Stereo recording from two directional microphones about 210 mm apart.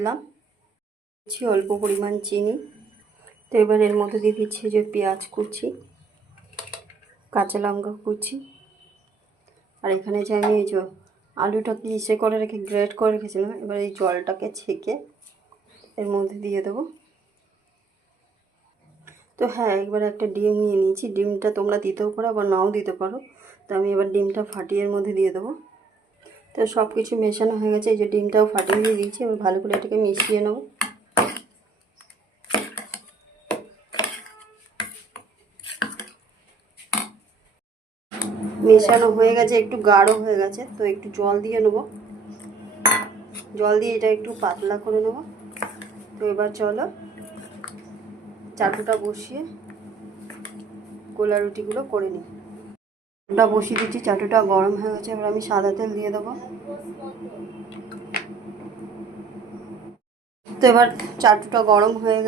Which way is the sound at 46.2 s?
15° right (ahead or behind).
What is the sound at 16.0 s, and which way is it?
Speech, 15° right (ahead or behind).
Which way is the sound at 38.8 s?
20° right (ahead or behind).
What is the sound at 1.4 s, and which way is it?
Speech, 20° right (ahead or behind).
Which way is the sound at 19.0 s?
10° right (ahead or behind).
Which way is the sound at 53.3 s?
15° right (ahead or behind).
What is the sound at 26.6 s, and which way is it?
Speech, 20° right (ahead or behind).